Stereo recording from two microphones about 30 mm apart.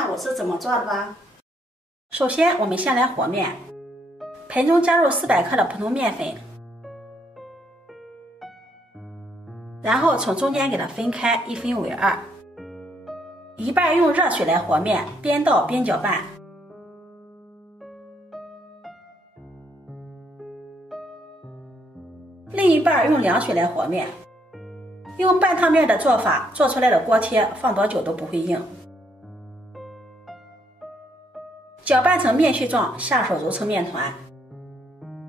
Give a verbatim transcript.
我是怎么做的吧。首先我们先来和面，盆中加入四百克的普通面粉，然后从中间给它分开，一分为二。一半用热水来和面，边倒边搅拌。另一半用凉水来和面。用半烫面的做法做出来的锅贴放多久都不会硬。搅拌成面絮状，下手揉成面团。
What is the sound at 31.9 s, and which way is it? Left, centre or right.
A woman's voice, right.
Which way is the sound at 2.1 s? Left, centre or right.
Right.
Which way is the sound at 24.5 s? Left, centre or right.
Centre.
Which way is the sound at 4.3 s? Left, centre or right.
Right.